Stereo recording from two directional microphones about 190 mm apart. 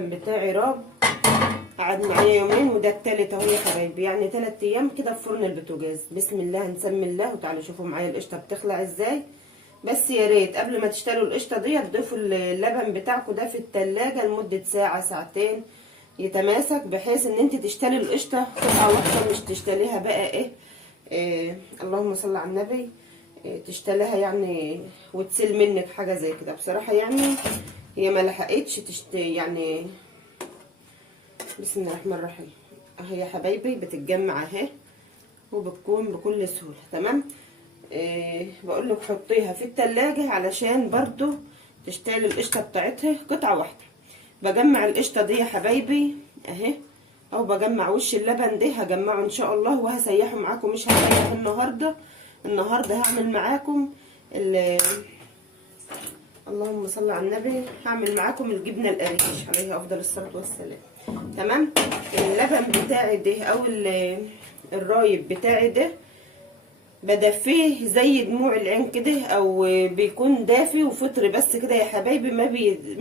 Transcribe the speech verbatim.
بتاعي راب قعد معايا يومين وده التالت اهو يا حبايبي، يعني تلات ايام كده في فرن البوتاجاز. بسم الله نسمي الله وتعالوا شوفوا معايا القشطه بتخلع ازاي. بس يا ريت قبل ما تشتروا القشطه دي تضيفوا اللبن بتاعكم ده في التلاجة لمده ساعه ساعتين يتماسك، بحيث ان انت تشتري القشطه قطعه واحده، مش تشتريها بقى ايه, إيه اللهم صل على النبي، إيه تشتريها يعني وتسيل منك حاجه زي كده. بصراحه يعني هي ما لحقتش تشت يعني. بسم الله الرحمن الرحيم. اهي يا حبايبي بتتجمع اهي وبتكون بكل سهوله. تمام. إيه بقول لك حطيها في التلاجة علشان برضو تشتري القشطه بتاعتها قطعه واحده. بجمع القشطه دي يا حبايبي اهي، او بجمع وش اللبن ده هجمعه ان شاء الله وهسيحه معاكم. مش هسيحه النهارده، النهارده هعمل معاكم اللهم صل على النبي، هعمل معاكم الجبنه القريش عليها افضل الصلاه والسلام. تمام. اللبن بتاعي ده او الرايب بتاعي ده بدفيه زي دموع العين كده، او بيكون دافي وفطر بس كده يا حبايبي، ما بي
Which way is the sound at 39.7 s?
35° right (ahead or behind).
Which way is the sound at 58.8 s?
45° right (ahead or behind).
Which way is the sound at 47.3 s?
35° right (ahead or behind).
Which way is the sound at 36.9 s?
35° right (ahead or behind).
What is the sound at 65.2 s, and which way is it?
A woman's voice, 35° right (ahead or behind).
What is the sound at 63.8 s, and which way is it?
A woman's voice, 40° right (ahead or behind).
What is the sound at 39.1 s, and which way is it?
Speech, 25° right (ahead or behind).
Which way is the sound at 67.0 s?
35° right (ahead or behind).